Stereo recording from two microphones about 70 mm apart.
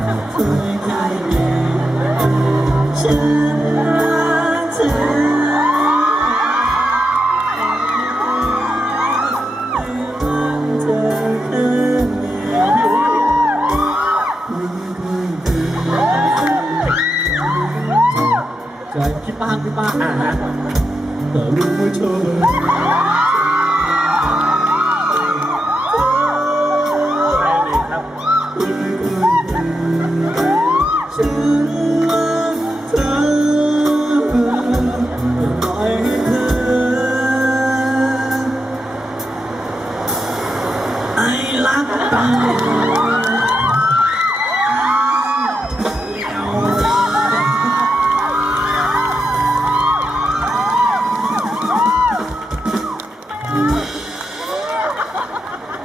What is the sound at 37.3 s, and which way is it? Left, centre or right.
Music, centre.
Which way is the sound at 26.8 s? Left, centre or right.
Centre.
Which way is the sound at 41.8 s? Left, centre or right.
Centre.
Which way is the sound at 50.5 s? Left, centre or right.
Centre.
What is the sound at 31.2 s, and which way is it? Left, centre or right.
Music, centre.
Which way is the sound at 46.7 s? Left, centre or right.
Centre.